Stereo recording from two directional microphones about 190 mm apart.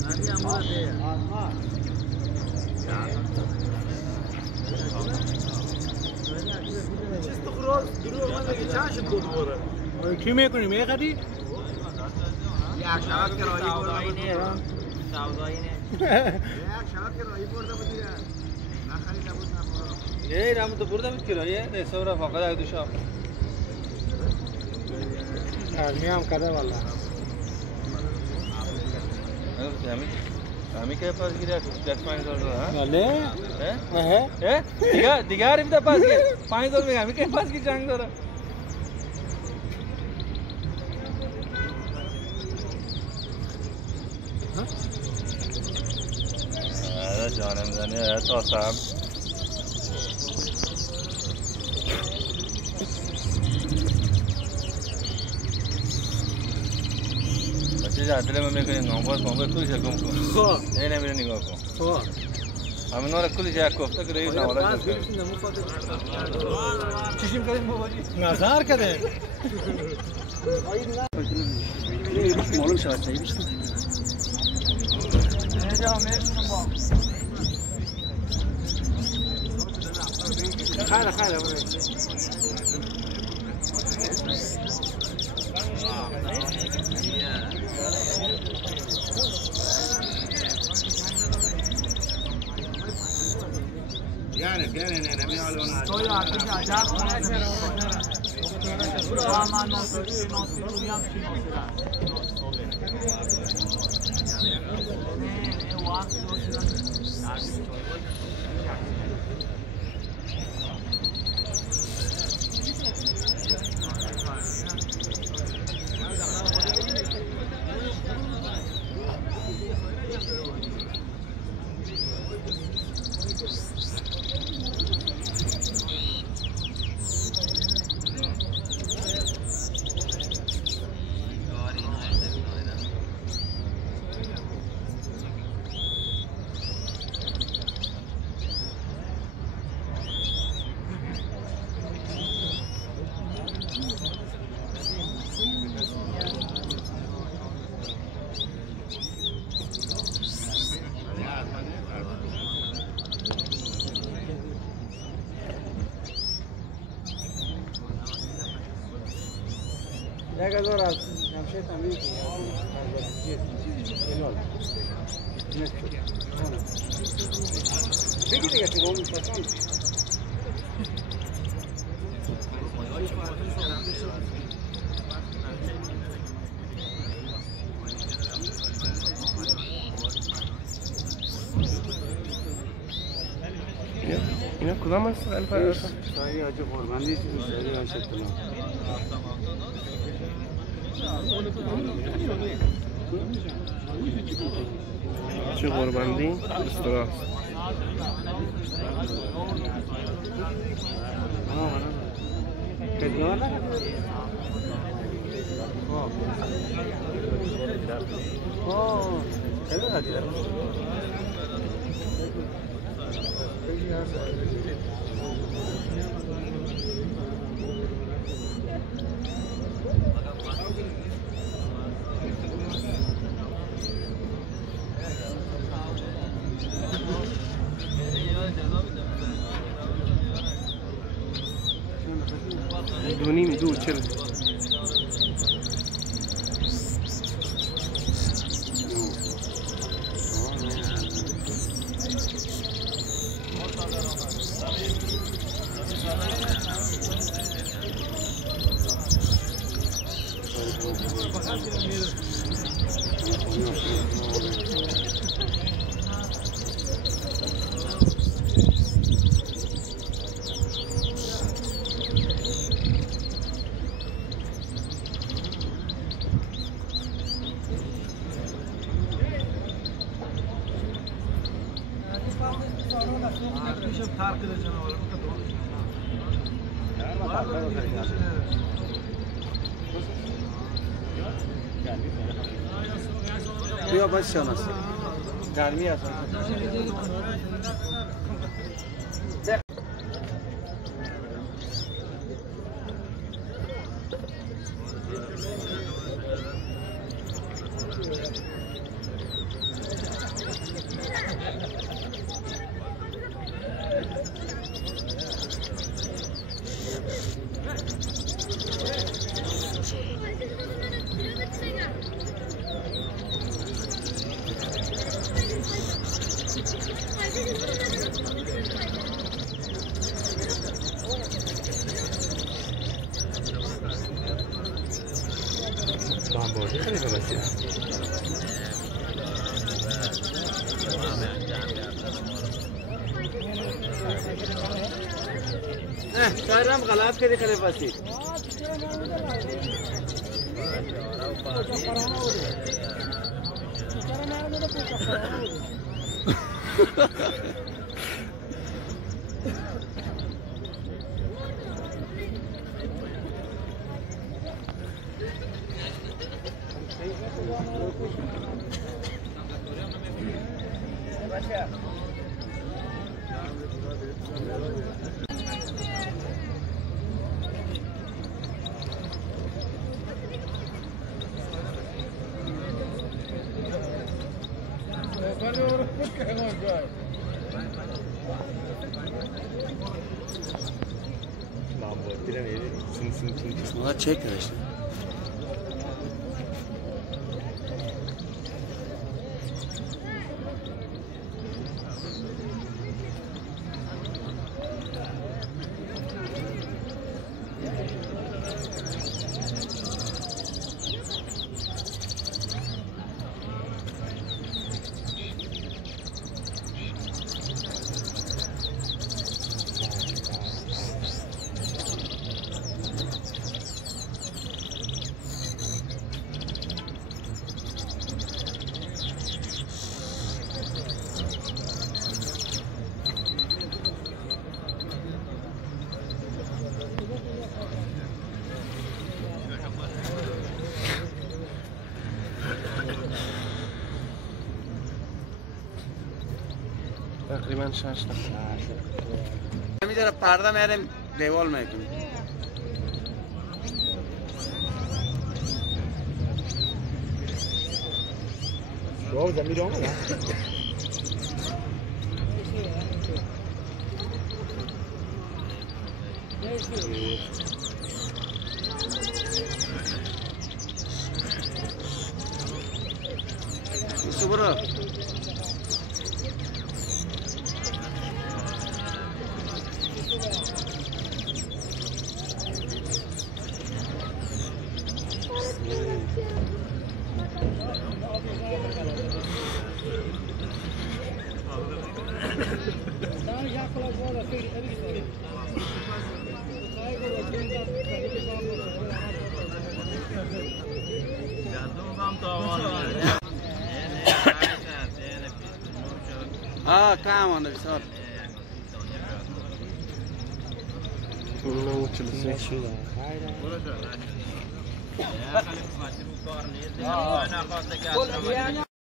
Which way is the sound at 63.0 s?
15° right (ahead or behind).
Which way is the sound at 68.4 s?
40° left (ahead or behind).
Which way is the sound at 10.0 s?
65° left (ahead or behind).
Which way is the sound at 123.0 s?
Centre (ahead or behind).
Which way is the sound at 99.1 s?
15° right (ahead or behind).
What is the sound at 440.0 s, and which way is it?
A man's voice, 80° left.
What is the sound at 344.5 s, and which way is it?
Bird, 5° left (ahead or behind).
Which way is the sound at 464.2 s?
80° left.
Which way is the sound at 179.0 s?
5° left (ahead or behind).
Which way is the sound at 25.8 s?
50° left (ahead or behind).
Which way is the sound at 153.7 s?
5° left (ahead or behind).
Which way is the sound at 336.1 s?
75° left (ahead or behind).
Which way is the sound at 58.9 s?
Centre (ahead or behind).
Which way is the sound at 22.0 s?
25° right (ahead or behind).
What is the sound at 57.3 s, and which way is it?
Bird, centre (ahead or behind).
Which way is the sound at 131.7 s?
Centre (ahead or behind).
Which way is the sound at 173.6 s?
5° right (ahead or behind).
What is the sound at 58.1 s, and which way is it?
Speech, 15° right (ahead or behind).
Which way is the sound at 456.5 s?
Centre (ahead or behind).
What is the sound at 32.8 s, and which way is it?
Speech, 30° left (ahead or behind).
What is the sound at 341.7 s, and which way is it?
Speech, centre (ahead or behind).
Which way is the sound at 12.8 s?
15° right (ahead or behind).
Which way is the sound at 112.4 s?
5° left (ahead or behind).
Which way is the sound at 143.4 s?
5° left (ahead or behind).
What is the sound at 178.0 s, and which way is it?
Bird, 5° left (ahead or behind).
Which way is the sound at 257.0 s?
Centre (ahead or behind).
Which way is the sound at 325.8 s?
Centre (ahead or behind).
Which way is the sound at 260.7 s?
Centre (ahead or behind).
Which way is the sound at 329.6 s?
5° left (ahead or behind).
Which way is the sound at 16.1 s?
45° left (ahead or behind).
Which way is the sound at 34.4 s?
15° right (ahead or behind).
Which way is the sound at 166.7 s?
Centre (ahead or behind).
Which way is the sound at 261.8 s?
5° left (ahead or behind).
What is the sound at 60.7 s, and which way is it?
Speech, 15° right (ahead or behind).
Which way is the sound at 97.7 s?
5° left (ahead or behind).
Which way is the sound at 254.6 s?
5° left (ahead or behind).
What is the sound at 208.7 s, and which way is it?
Speech, 40° left (ahead or behind).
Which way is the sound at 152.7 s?
5° left (ahead or behind).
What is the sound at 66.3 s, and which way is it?
Speech, centre (ahead or behind).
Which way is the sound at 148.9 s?
5° right (ahead or behind).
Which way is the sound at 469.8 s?
Centre (ahead or behind).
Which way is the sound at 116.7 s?
5° left (ahead or behind).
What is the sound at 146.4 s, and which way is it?
Bird, 5° left (ahead or behind).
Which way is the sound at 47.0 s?
20° right (ahead or behind).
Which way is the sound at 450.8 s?
Centre (ahead or behind).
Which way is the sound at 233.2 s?
5° left (ahead or behind).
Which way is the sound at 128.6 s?
Centre (ahead or behind).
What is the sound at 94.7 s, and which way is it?
Speech, centre (ahead or behind).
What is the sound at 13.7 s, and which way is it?
Speech, centre (ahead or behind).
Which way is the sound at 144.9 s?
Centre (ahead or behind).